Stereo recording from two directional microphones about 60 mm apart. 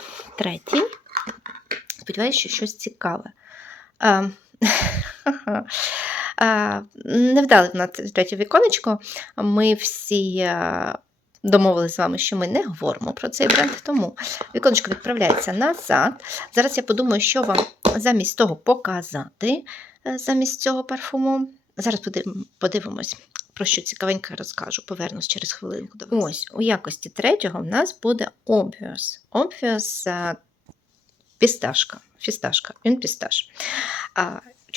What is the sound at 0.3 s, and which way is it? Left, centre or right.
Speech, centre.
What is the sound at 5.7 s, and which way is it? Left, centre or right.
Speech, right.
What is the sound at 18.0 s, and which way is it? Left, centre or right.
Speech, right.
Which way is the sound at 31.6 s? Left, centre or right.
Right.